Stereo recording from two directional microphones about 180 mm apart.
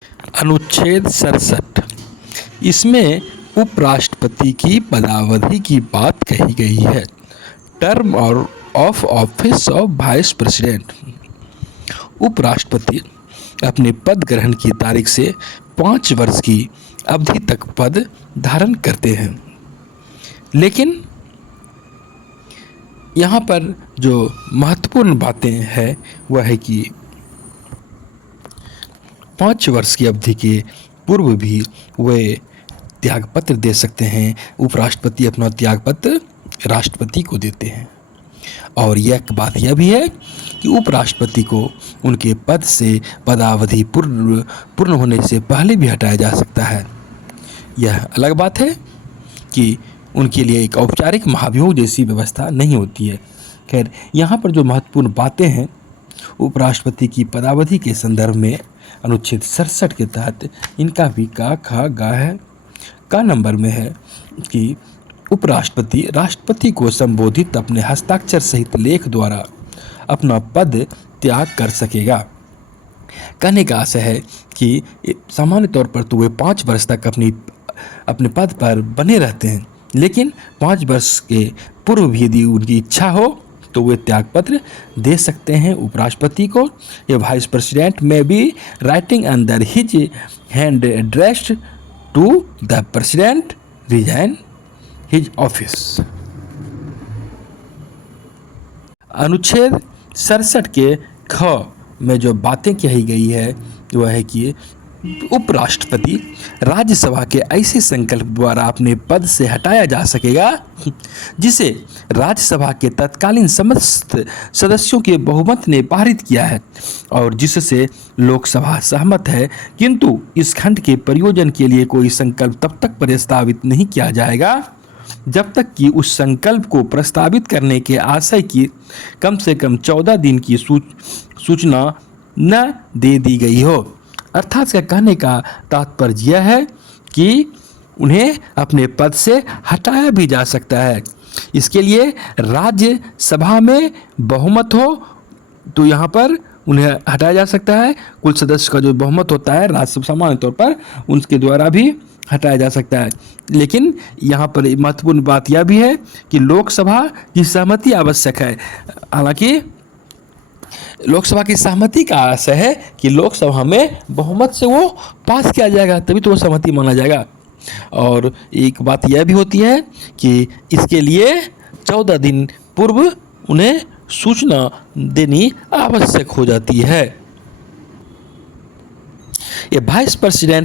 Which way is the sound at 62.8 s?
40° left (ahead or behind).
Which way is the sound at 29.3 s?
50° left (ahead or behind).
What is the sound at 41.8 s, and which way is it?
Speech, 30° left (ahead or behind).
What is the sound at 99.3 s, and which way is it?
A man's voice, 40° left (ahead or behind).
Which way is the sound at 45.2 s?
45° left (ahead or behind).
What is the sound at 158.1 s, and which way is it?
Speech, 65° left (ahead or behind).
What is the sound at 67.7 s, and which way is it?
Speech, 35° left (ahead or behind).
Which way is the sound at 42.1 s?
45° left (ahead or behind).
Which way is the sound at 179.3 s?
40° left (ahead or behind).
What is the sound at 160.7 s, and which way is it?
Speech, 45° left (ahead or behind).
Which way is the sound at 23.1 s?
55° left (ahead or behind).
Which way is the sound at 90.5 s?
45° left (ahead or behind).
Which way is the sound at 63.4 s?
40° left (ahead or behind).